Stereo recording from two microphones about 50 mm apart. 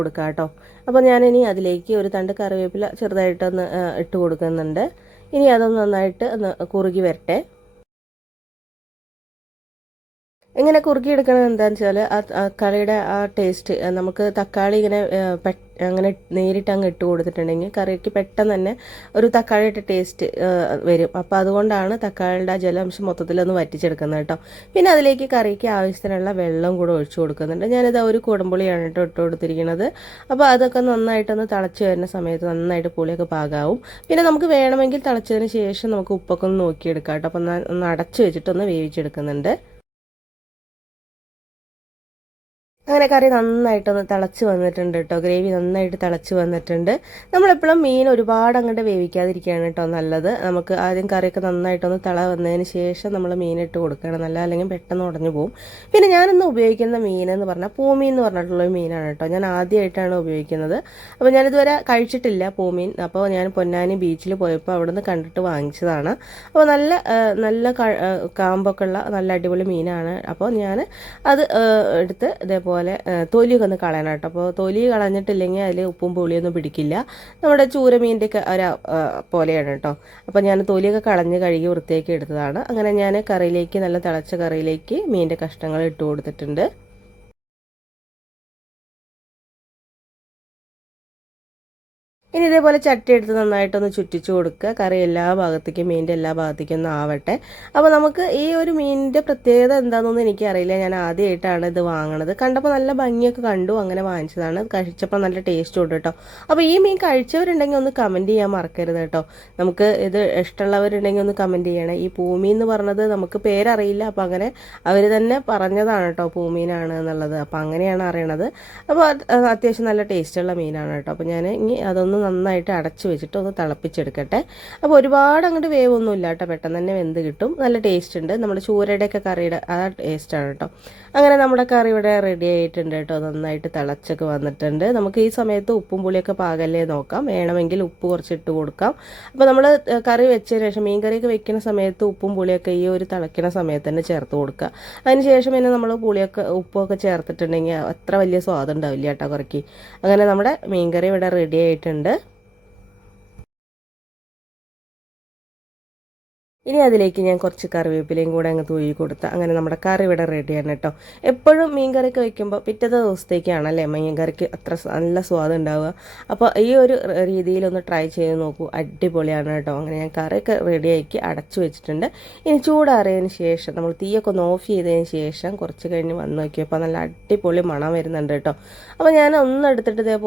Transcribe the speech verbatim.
കൊടുക്കാം കേട്ടോ. അപ്പോൾ ഞാനിനി അതിലേക്ക് ഒരു തണ്ട് കറിവേപ്പില ചെറുതായിട്ടൊന്ന് ഇട്ട് കൊടുക്കുന്നുണ്ട്. ഇനി അതൊന്ന് നന്നായിട്ട് ഒന്ന് കുറുകി വരട്ടെ. ഇങ്ങനെ കുറുക്കിയെടുക്കണം എന്താണെന്ന് വെച്ചാൽ ആ കറിയുടെ ആ ടേസ്റ്റ് നമുക്ക് തക്കാളി ഇങ്ങനെ പെ അങ്ങനെ നേരിട്ട് അങ്ങ് ഇട്ട് കൊടുത്തിട്ടുണ്ടെങ്കിൽ കറിക്ക് പെട്ടെന്ന് തന്നെ ഒരു തക്കാളിയുടെ ടേസ്റ്റ് വരും. അപ്പോൾ അതുകൊണ്ടാണ് തക്കാളിയുടെ ആ ജലാംശം മൊത്തത്തിലൊന്ന് വറ്റിച്ചെടുക്കുന്നത് കേട്ടോ. പിന്നെ അതിലേക്ക് കറിക്ക് ആവശ്യത്തിനുള്ള വെള്ളം കൂടെ ഒഴിച്ചു കൊടുക്കുന്നുണ്ട്. ഞാനിത് ഒരു കുടംപുളിയാണ് കേട്ടോ ഇട്ട് കൊടുത്തിരിക്കുന്നത്. അപ്പോൾ അതൊക്കെ നന്നായിട്ടൊന്ന് തിളച്ച് വരുന്ന സമയത്ത് നന്നായിട്ട് പുളിയൊക്കെ പാകാവും. പിന്നെ നമുക്ക് വേണമെങ്കിൽ തിളച്ചതിന് ശേഷം നമുക്ക് ഉപ്പൊക്കെ ഒന്ന് നോക്കിയെടുക്കാം കേട്ടോ. അപ്പോൾ ഒന്ന് അടച്ച് വെച്ചിട്ടൊന്ന് വേവിച്ചെടുക്കുന്നുണ്ട്. അങ്ങനെ കറി നന്നായിട്ടൊന്ന് തിളച്ച് വന്നിട്ടുണ്ട് കേട്ടോ. ഗ്രേവി നന്നായിട്ട് തിളച്ച് വന്നിട്ടുണ്ട്. നമ്മളെപ്പോഴും മീൻ ഒരുപാട് അങ്ങോട്ട് വേവിക്കാതിരിക്കുകയാണ് കേട്ടോ നല്ലത്. നമുക്ക് ആദ്യം കറിയൊക്കെ നന്നായിട്ടൊന്ന് തിള വന്നതിന് ശേഷം നമ്മൾ മീനിട്ട് കൊടുക്കണം, നല്ല അല്ലെങ്കിൽ പെട്ടെന്ന് ഉടഞ്ഞു പോകും. പിന്നെ ഞാനിന്ന് ഉപയോഗിക്കുന്ന മീനെന്ന് പറഞ്ഞാൽ പൂമീൻ എന്ന് പറഞ്ഞിട്ടുള്ളൊരു മീനാണ് കേട്ടോ. ഞാൻ ആദ്യമായിട്ടാണ് ഉപയോഗിക്കുന്നത്. അപ്പോൾ ഞാനിതുവരെ കഴിച്ചിട്ടില്ല പൂമീൻ. അപ്പോൾ ഞാൻ പൊന്നാനി ബീച്ചിൽ പോയപ്പോൾ അവിടെ നിന്ന് കണ്ടിട്ട് വാങ്ങിച്ചതാണ്. അപ്പോൾ നല്ല നല്ല കാമ്പൊക്കെ ഉള്ള നല്ല അടിപൊളി മീനാണ്. അപ്പോൾ ഞാൻ അത് എടുത്ത് ഇതേപോലെ തൊലിയൊക്കെ ഒന്ന് കളയണം കേട്ടോ. അപ്പോൾ തൊലി കളഞ്ഞിട്ടില്ലെങ്കിൽ അതിൽ ഉപ്പും പുളിയൊന്നും പിടിക്കില്ല. നമ്മുടെ ചൂരമീൻ്റെ ഒക്കെ ഒരു പോലെയാണ് കേട്ടോ. അപ്പോൾ ഞാൻ തൊലിയൊക്കെ കളഞ്ഞ് കഴുകി വൃത്തിയാക്കി എടുത്തതാണ്. അങ്ങനെ ഞാൻ കറിയിലേക്ക് നല്ല തിളച്ച കറിയിലേക്ക് മീനിൻ്റെ കഷ്ണങ്ങൾ ഇട്ട് കൊടുത്തിട്ടുണ്ട്. ഇനി ഇതേപോലെ ചട്ടി എടുത്ത് നന്നായിട്ടൊന്ന് ചുറ്റിച്ച് കൊടുക്കുക. കറി എല്ലാ ഭാഗത്തേക്കും മീനിൻ്റെ എല്ലാ ഭാഗത്തേക്കും ഒന്ന് ആവട്ടെ. അപ്പോൾ നമുക്ക് ഈ ഒരു മീനിൻ്റെ പ്രത്യേകത എന്താണെന്നൊന്നും എനിക്കറിയില്ല. ഞാൻ ആദ്യമായിട്ടാണ് ഇത് വാങ്ങണത്. കണ്ടപ്പോൾ നല്ല ഭംഗിയൊക്കെ കണ്ടു, അങ്ങനെ വാങ്ങിച്ചതാണ്. കഴിച്ചപ്പോൾ നല്ല ടേസ്റ്റ് ഉണ്ട് കേട്ടോ. അപ്പോൾ ഈ മീൻ കഴിച്ചവരുണ്ടെങ്കിൽ ഒന്ന് കമൻറ്റ് ചെയ്യാൻ മറക്കരുത് കേട്ടോ. നമുക്ക് ഇത് ഇഷ്ടമുള്ളവരുണ്ടെങ്കിൽ ഒന്ന് കമൻറ്റ് ചെയ്യണേ. ഈ പൂമീൻ എന്ന് പറഞ്ഞത് നമുക്ക് പേരറിയില്ല. അപ്പോൾ അങ്ങനെ അവർ തന്നെ പറഞ്ഞതാണ് കേട്ടോ പൂമീനാണ് എന്നുള്ളത്. അപ്പോൾ അങ്ങനെയാണ് അറിയണത്. അപ്പോൾ അത്യാവശ്യം നല്ല ടേസ്റ്റുള്ള മീനാണ് കേട്ടോ. അപ്പോൾ ഞാൻ ഇനി അതൊന്ന് നന്നായിട്ട് അടച്ചു വെച്ചിട്ട് ഒന്ന് തിളപ്പിച്ചെടുക്കട്ടെ. അപ്പോൾ ഒരുപാട് അങ്ങോട്ട് വേവൊന്നും ഇല്ല കേട്ടോ, പെട്ടെന്ന് തന്നെ വെന്ത് കിട്ടും. നല്ല ടേസ്റ്റ് ഉണ്ട്. നമ്മുടെ ചൂരയുടെയൊക്കെ കറിയുടെ ആ ടേസ്റ്റാണ് കേട്ടോ. അങ്ങനെ നമ്മുടെ കറി ഇവിടെ റെഡി ആയിട്ടുണ്ട് കേട്ടോ. നന്നായിട്ട് തിളച്ചൊക്കെ വന്നിട്ടുണ്ട്. നമുക്ക് ഈ സമയത്ത് ഉപ്പും പുളിയൊക്കെ പാകല്ലേ നോക്കാം. വേണമെങ്കിൽ ഉപ്പ് കുറച്ചിട്ട് കൊടുക്കാം. അപ്പോൾ നമ്മൾ കറി വെച്ചതിന് ശേഷം മീൻ കറിയൊക്കെ വെക്കുന്ന സമയത്ത് ഉപ്പും പുളിയൊക്കെ ഈ ഒരു തിളയ്ക്കുന്ന സമയത്ത് തന്നെ ചേർത്ത് കൊടുക്കുക. അതിന് ശേഷം പിന്നെ നമ്മൾ പുളിയൊക്കെ ഉപ്പൊക്കെ ചേർത്തിട്ടുണ്ടെങ്കിൽ അത്ര വലിയ സ്വാദം ഉണ്ടാവില്ല കേട്ടോ കറിക്ക്. അങ്ങനെ നമ്മുടെ മീൻ കറി ഇവിടെ റെഡി ആയിട്ടുണ്ട്. ഇനി അതിലേക്ക് ഞാൻ കുറച്ച് കറിവേപ്പിലയും കൂടെ അങ്ങ് തൂയി കൊടുത്ത് അങ്ങനെ നമ്മുടെ കറി ഇവിടെ റെഡിയാണ് കേട്ടോ. എപ്പോഴും മീൻ കറിയൊക്കെ വയ്ക്കുമ്പോൾ പിറ്റത്തെ ദിവസത്തേക്കാണല്ലേ മീൻ കറിക്ക് അത്ര നല്ല സ്വാദം ഉണ്ടാവുക. അപ്പോൾ ഈ ഒരു രീതിയിലൊന്ന് ട്രൈ ചെയ്ത് നോക്കൂ, അടിപൊളിയാണ് കേട്ടോ. അങ്ങനെ ഞാൻ കറിയൊക്കെ റെഡിയാക്കി അടച്ചു വെച്ചിട്ടുണ്ട്. ഇനി ചൂടാറിയതിന് ശേഷം നമ്മൾ തീയൊക്കെ ഒന്ന് ഓഫ് ചെയ്തതിന് ശേഷം കുറച്ച് കഴിഞ്ഞ് വന്ന് നോക്കിയപ്പോൾ നല്ല അടിപൊളി മണം വരുന്നുണ്ട് കേട്ടോ. അപ്പോൾ ഞാൻ ഒന്ന് എടുത്തിട്ട് ഇതേപോലെ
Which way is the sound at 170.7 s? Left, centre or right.
Right.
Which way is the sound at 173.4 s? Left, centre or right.
Centre.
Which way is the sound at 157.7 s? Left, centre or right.
Centre.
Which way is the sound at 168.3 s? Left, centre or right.
Centre.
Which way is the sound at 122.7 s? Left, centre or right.
Centre.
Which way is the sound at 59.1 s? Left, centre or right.
Right.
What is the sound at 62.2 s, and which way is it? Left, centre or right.
A woman's voice, centre.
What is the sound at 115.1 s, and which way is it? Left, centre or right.
A woman's voice, right.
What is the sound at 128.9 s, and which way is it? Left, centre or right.
A woman's voice, centre.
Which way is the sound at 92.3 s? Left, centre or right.
Right.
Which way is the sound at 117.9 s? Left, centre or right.
Centre.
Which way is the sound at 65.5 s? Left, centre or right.
Centre.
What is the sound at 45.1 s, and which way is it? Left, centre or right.
A woman's voice, right.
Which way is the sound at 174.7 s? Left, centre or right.
Centre.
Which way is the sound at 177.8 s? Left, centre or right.
Centre.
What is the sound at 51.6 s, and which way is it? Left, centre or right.
A woman's voice, right.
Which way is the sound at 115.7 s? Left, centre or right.
Right.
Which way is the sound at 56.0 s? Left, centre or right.
Right.